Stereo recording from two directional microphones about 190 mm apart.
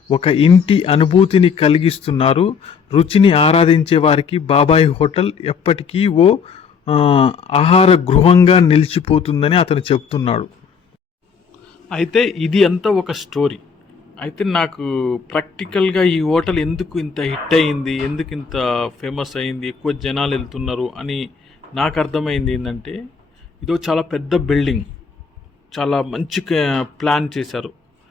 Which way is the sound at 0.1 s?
30° left (ahead or behind).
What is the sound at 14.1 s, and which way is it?
Speech, 5° left (ahead or behind).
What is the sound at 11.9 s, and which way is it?
A man's voice, centre (ahead or behind).